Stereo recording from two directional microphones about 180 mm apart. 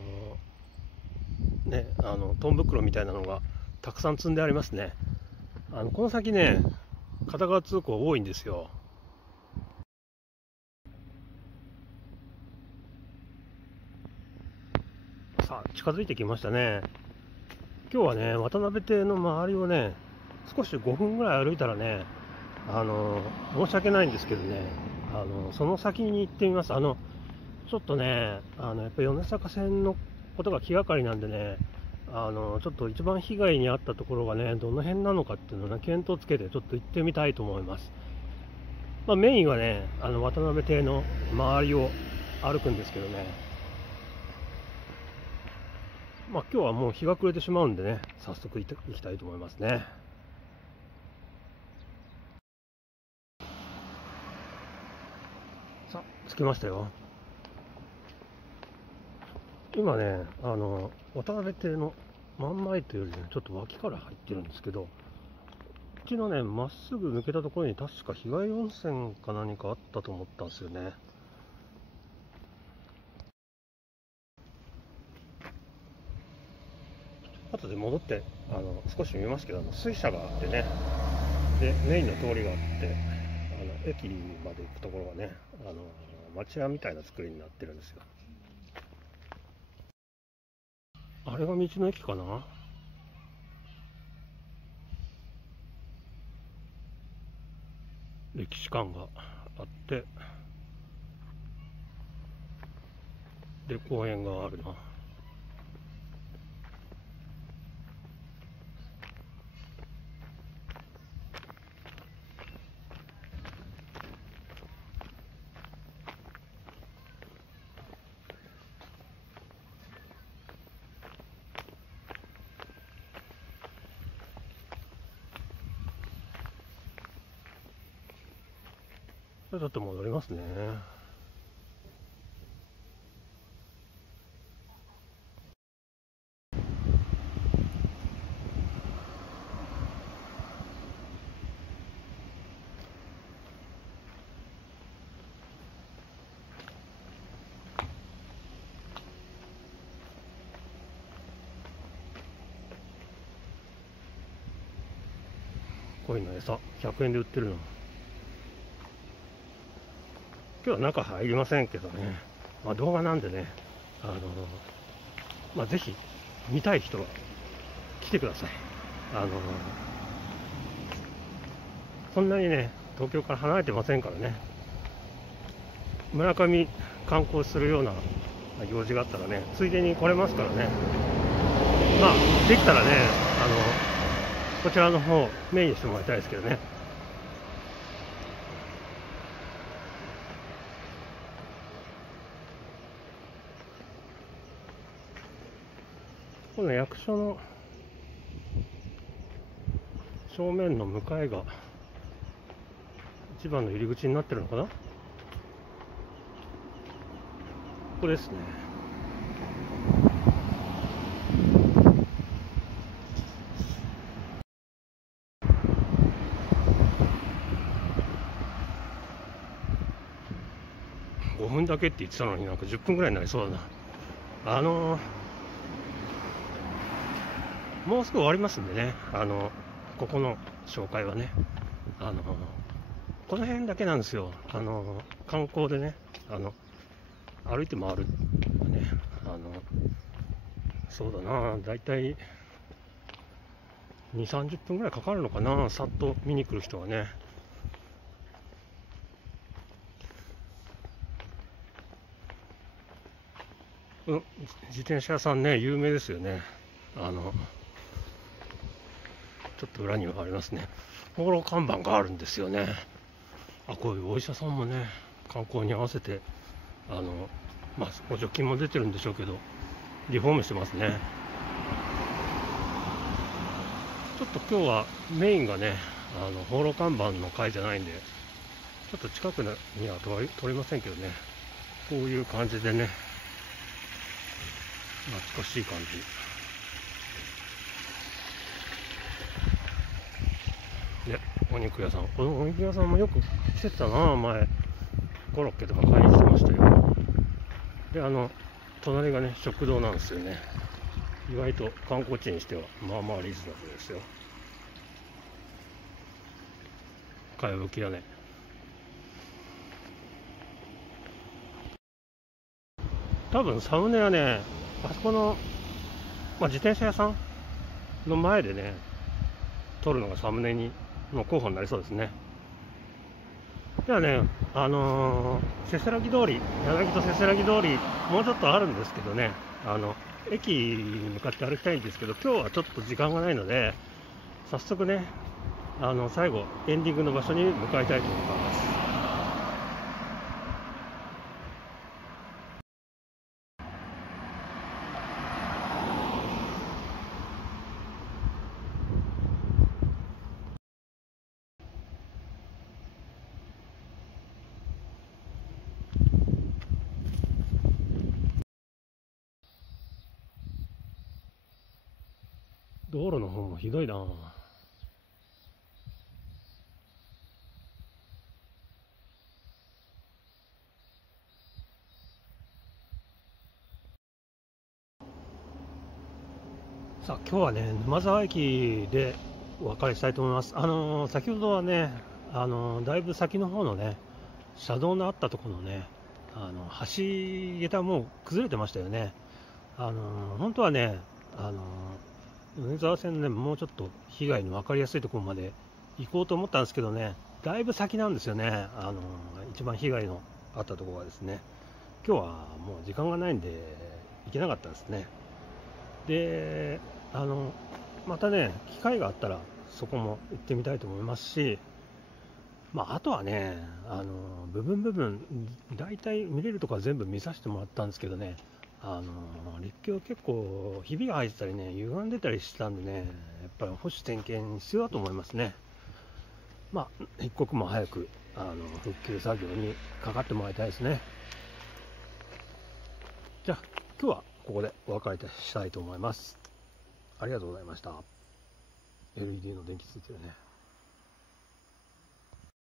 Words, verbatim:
ね、あのトン袋みたいなのがたくさん積んでありますね。あのこの先ね、片側通行多いんですよ。さあ近づいてきましたね。今日はね、渡辺邸の周りをね、少しごふんぐらい歩いたらね、あの申し訳ないんですけどね、あのその先に行ってみます。あのちょっとね、あのやっぱり米坂線のことが気がかりなんでね、あのちょっと一番被害に遭ったところがね、どの辺なのかっていうのをね、見当つけてちょっと行ってみたいと思います。まあ、メインはね、あの渡辺邸の周りを歩くんですけどね、まあ、今日はもう日が暮れてしまうんでね、早速行きたいと思いますね。さあ着きましたよ。今ね、あの渡辺邸の真ん前というよりね、ちょっと脇から入ってるんですけど、こっちのね、まっすぐ抜けたところに確か日帰り温泉か何かあったと思ったんですよね。後で戻ってあの少し見ますけど、あの水車があってね、でメインの通りがあって、あの駅まで行くところがね、あの町屋みたいな作りになってるんですよ。あれが道の駅かな。歴史館があって、で公園があるな。ちょっと戻りますね。鯉の餌ひゃくえんで売ってるの。今日は中入りませんけどね、まあ、動画なんでね、あのまあ、ぜひ見たい人は来てください。あのそんなにね、東京から離れてませんからね、村上観光するような用事があったらね、ついでに来れますからね。まあできたらね、あのこちらの方メインにしてもらいたいですけどね。この役所の正面の向かいが一番の入り口になってるのかな。ここですね。ごふんだけって言ってたのになんかじゅっぷんぐらいになりそうだな。あのーもうすぐ終わりますんでね、あのここの紹介はね、あのこの辺だけなんですよ。あの観光でね、あの 歩いて回るね、あのそうだな、だいたいにじゅう、さんじゅっぷんぐらいかかるのかな、さっと見に来る人はね。うん、自転車屋さんね、有名ですよね。あのちょっと裏にはありますね。放浪看板があるんですよね。あ、こういうお医者さんもね、観光に合わせてあのまあ補助金も出てるんでしょうけど、リフォームしてますね。ちょっと今日はメインがね、あの放浪看板の回じゃないんで、ちょっと近くには通りませんけどね、こういう感じでね、懐かしい感じ。で、お肉屋さん、お肉屋さんもよく来てたな、前コロッケとか買いに来てましたよ。で、あの隣がね、食堂なんですよね。意外と観光地にしてはまあまあリーズナブルですよ。かやぶき屋根。多分サムネはね、あそこの、まあ、自転車屋さんの前でね撮るのがサムネにの候補になりそうですね。ではね、あのー、せせらぎ通り、柳とせせらぎ通り、もうちょっとあるんですけどね、あの駅に向かって歩きたいんですけど、今日はちょっと時間がないので、早速ね、あの最後エンディングの場所に向かいたいと思います。道路の方もひどいな。さあ、今日はね、沼沢駅でお別れしたいと思います。あのー、先ほどはね、あのー、だいぶ先の方のね、車道のあったところのね、あの橋桁もう崩れてましたよね。あのー、本当はね、あのー米沢線のね、もうちょっと被害の分かりやすいところまで行こうと思ったんですけどね、だいぶ先なんですよね、あの一番被害のあったところがですね。今日はもう時間がないんで行けなかったですね。で、あのまたね、機会があったらそこも行ってみたいと思いますし、まあ、あとはね、あの部分部分大体見れるところは全部見させてもらったんですけどね、あの陸橋結構ひびが入ってたりね、歪んでたりしたんでね、やっぱり保守点検必要だと思いますね。まあ一刻も早くあの復旧作業にかかってもらいたいですね。じゃあ今日はここでお別れしたいと思います。ありがとうございました。エルイーディー の電気ついてるね。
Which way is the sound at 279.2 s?
20° right (ahead or behind).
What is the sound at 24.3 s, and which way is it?
Speech, 55° left (ahead or behind).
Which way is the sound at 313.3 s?
Centre (ahead or behind).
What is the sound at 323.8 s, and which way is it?
Speech, 5° left (ahead or behind).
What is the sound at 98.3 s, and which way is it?
Speech, 5° right (ahead or behind).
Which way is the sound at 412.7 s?
5° left (ahead or behind).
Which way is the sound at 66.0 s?
15° left (ahead or behind).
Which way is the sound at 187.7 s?
Centre (ahead or behind).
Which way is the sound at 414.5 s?
15° left (ahead or behind).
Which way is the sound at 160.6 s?
Centre (ahead or behind).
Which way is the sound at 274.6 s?
5° right (ahead or behind).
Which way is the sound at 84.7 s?
5° left (ahead or behind).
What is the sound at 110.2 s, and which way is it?
Vehicle, 5° right (ahead or behind).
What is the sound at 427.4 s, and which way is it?
Speech, 15° left (ahead or behind).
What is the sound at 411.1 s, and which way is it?
Speech, centre (ahead or behind).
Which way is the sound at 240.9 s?
10° right (ahead or behind).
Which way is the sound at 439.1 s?
20° left (ahead or behind).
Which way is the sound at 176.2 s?
Centre (ahead or behind).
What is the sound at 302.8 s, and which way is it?
Speech, 15° right (ahead or behind).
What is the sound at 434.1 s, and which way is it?
Speech, 10° left (ahead or behind).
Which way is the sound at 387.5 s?
Centre (ahead or behind).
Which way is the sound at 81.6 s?
40° right (ahead or behind).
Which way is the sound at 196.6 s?
10° left (ahead or behind).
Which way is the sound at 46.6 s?
15° left (ahead or behind).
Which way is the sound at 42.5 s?
30° left (ahead or behind).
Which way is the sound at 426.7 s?
5° left (ahead or behind).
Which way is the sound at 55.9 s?
20° left (ahead or behind).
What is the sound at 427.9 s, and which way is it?
Speech, centre (ahead or behind).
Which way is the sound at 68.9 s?
15° left (ahead or behind).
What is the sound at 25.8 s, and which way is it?
Speech, 15° left (ahead or behind).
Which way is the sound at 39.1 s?
10° left (ahead or behind).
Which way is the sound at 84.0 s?
45° right (ahead or behind).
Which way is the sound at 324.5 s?
5° right (ahead or behind).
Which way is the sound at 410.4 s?
15° left (ahead or behind).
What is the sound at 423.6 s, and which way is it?
Speech, centre (ahead or behind).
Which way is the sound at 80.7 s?
10° right (ahead or behind).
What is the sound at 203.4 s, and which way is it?
Speech, centre (ahead or behind).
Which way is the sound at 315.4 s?
40° left (ahead or behind).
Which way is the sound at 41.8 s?
50° left (ahead or behind).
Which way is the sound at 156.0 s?
5° left (ahead or behind).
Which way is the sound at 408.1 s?
10° left (ahead or behind).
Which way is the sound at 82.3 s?
55° right (ahead or behind).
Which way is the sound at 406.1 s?
5° left (ahead or behind).